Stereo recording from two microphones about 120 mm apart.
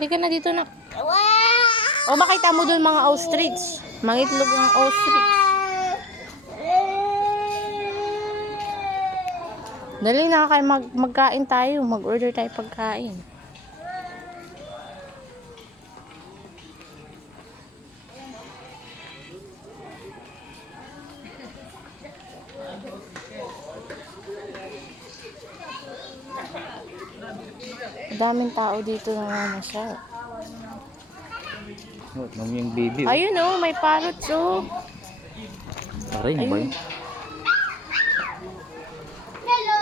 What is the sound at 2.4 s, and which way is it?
A woman's voice, 30° right (ahead or behind).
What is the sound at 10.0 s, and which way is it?
A woman's voice, 25° right (ahead or behind).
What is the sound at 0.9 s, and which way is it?
Baby cry, 60° left (ahead or behind).